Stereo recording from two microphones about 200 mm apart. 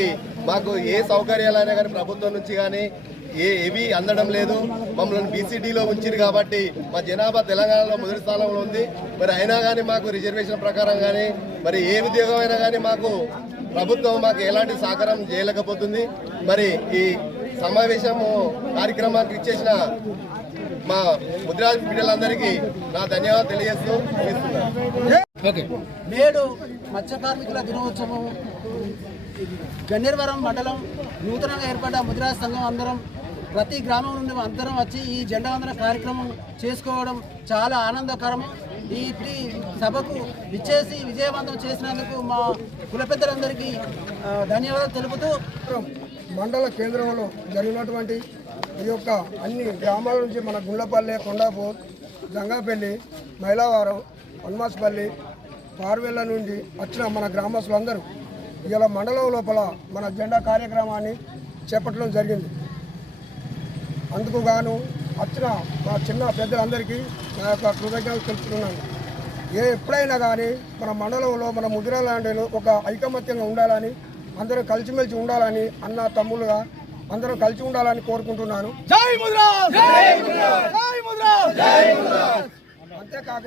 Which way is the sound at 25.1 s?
70° right (ahead or behind).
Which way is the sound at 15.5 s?
20° right (ahead or behind).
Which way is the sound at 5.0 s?
Centre (ahead or behind).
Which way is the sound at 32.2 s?
25° right (ahead or behind).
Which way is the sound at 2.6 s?
5° left (ahead or behind).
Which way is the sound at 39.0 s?
30° right (ahead or behind).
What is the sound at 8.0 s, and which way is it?
A man's voice, centre (ahead or behind).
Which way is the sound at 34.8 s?
30° right (ahead or behind).